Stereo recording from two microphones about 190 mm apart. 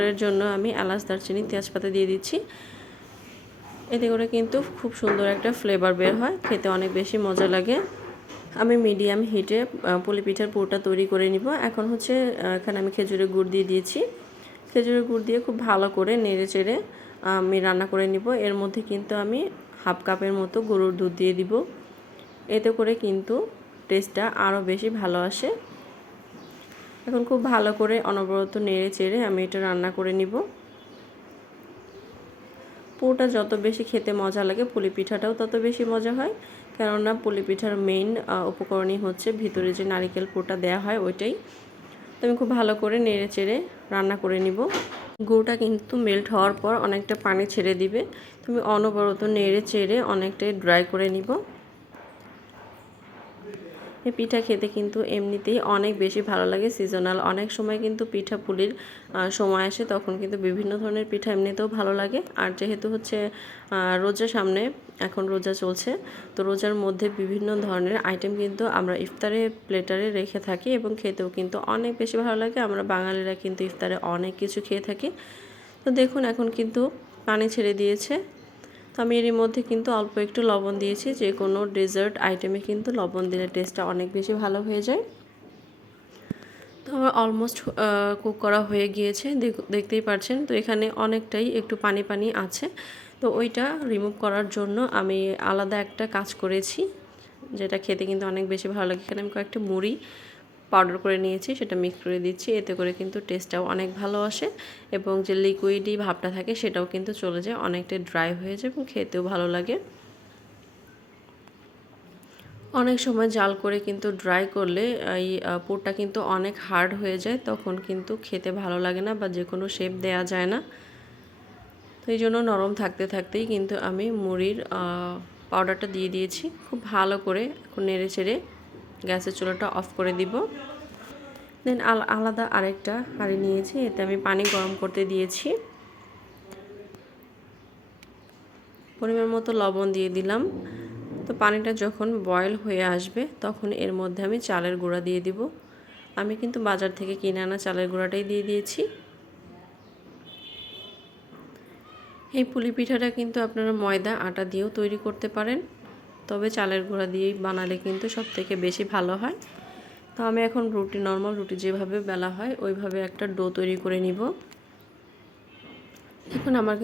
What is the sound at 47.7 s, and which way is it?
A woman's voice, 5° left (ahead or behind).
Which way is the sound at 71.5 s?
5° left (ahead or behind).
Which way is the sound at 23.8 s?
10° left (ahead or behind).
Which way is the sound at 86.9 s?
Centre (ahead or behind).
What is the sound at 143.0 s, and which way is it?
A woman's voice, centre (ahead or behind).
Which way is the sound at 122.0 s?
Centre (ahead or behind).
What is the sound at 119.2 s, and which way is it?
A woman's voice, centre (ahead or behind).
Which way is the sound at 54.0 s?
10° left (ahead or behind).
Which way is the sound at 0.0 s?
5° left (ahead or behind).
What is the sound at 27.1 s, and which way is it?
Speech, 15° left (ahead or behind).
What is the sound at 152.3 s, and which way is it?
A woman's voice, centre (ahead or behind).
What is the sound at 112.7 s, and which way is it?
Speech, centre (ahead or behind).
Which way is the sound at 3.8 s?
5° left (ahead or behind).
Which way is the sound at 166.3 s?
Centre (ahead or behind).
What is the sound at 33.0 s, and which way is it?
Speech, 10° left (ahead or behind).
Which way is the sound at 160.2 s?
10° left (ahead or behind).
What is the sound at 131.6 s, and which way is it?
A woman's voice, 5° left (ahead or behind).